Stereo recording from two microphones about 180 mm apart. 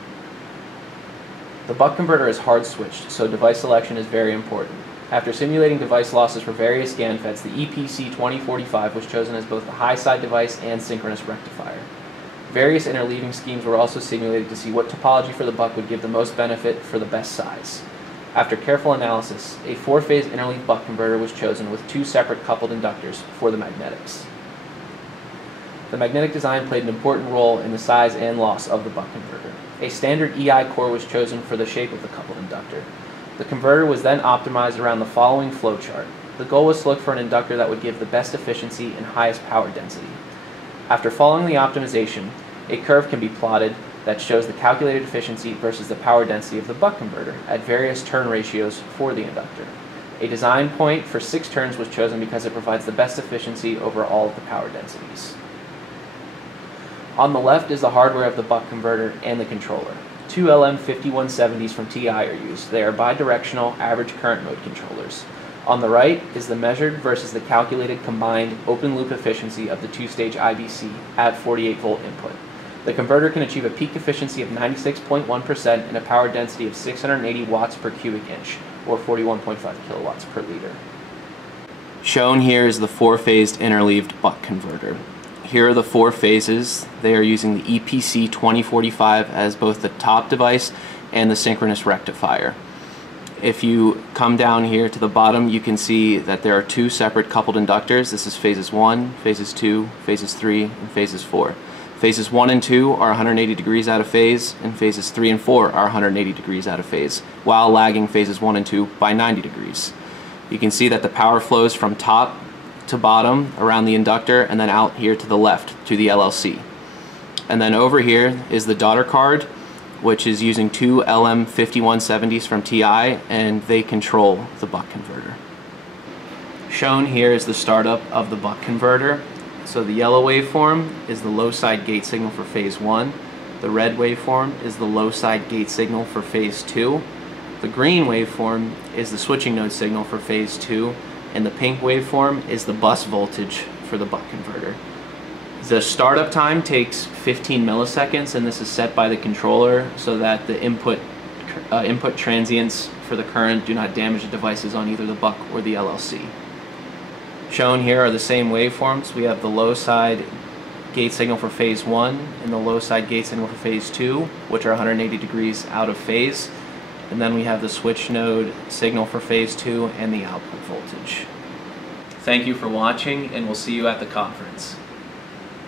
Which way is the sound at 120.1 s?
15° left (ahead or behind).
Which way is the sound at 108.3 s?
20° left (ahead or behind).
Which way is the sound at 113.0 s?
30° left (ahead or behind).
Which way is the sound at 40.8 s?
15° right (ahead or behind).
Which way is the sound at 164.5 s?
15° right (ahead or behind).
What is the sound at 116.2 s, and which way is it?
Speech, 15° left (ahead or behind).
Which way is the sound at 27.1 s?
15° right (ahead or behind).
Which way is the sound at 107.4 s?
30° left (ahead or behind).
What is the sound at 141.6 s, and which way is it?
Speech, 15° right (ahead or behind).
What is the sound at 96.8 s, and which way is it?
Speech, 35° left (ahead or behind).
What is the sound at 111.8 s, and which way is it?
Speech, 20° left (ahead or behind).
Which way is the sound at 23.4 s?
30° right (ahead or behind).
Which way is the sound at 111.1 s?
30° left (ahead or behind).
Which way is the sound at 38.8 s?
Centre (ahead or behind).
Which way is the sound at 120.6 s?
35° left (ahead or behind).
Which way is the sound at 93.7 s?
30° left (ahead or behind).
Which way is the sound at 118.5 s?
15° left (ahead or behind).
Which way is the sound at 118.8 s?
35° left (ahead or behind).